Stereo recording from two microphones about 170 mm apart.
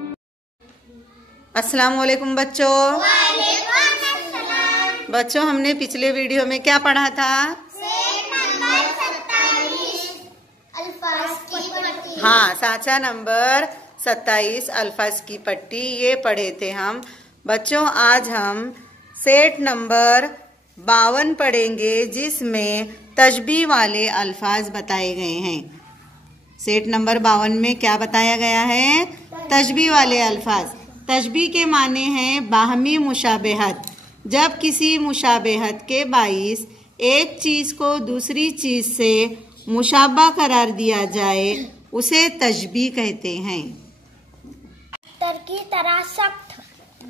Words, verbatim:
अस्सलाम वालेकुम बच्चों। बच्चों, हमने पिछले वीडियो में क्या पढ़ा था? हाँ, साँचा नंबर सत्ताईस अल्फाज की पट्टी ये पढ़े थे हम। बच्चों, आज हम सेट नंबर बावन पढ़ेंगे जिसमें तशबीह वाले अल्फाज बताए गए हैं। सेट नंबर बावन में क्या बताया गया है? तशबीह वाले अल्फाज। तशबीह के माने हैं बाहमी मुशाबहत। जब किसी मुशाबहत के बाइस एक चीज़ को दूसरी चीज़ से मुशाबा करार दिया जाए उसे तशबीह कहते हैं। तर की तरह सख्त।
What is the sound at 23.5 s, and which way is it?
A woman's voice, 5° left (ahead or behind).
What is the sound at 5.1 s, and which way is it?
A woman's voice, centre (ahead or behind).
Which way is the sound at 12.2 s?
10° left (ahead or behind).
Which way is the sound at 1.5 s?
5° left (ahead or behind).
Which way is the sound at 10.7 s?
20° left (ahead or behind).